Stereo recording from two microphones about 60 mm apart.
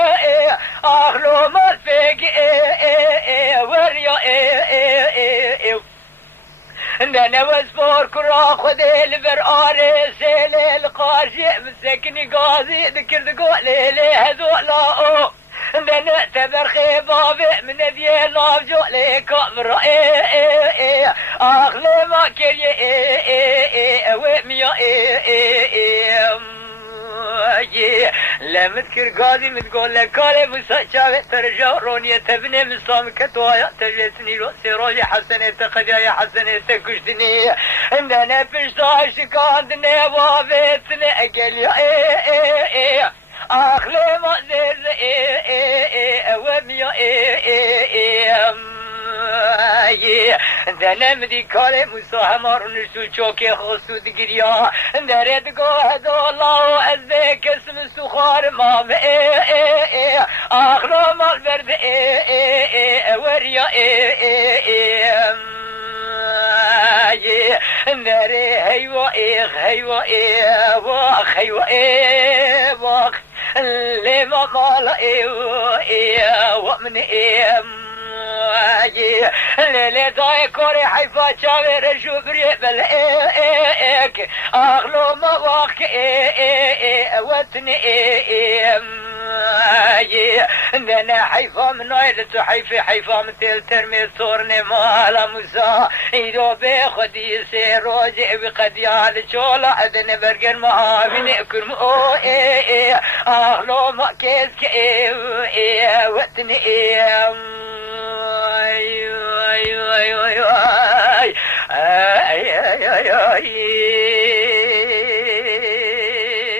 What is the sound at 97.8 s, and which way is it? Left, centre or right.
Speech, left.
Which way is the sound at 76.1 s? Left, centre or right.
Left.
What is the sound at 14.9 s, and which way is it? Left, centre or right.
Speech, left.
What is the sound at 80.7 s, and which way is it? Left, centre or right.
Speech, left.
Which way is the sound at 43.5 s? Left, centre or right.
Left.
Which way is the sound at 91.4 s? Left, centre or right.
Left.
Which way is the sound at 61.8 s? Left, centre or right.
Left.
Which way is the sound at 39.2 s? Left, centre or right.
Left.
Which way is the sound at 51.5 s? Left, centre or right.
Left.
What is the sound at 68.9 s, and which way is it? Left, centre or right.
Yodeling, left.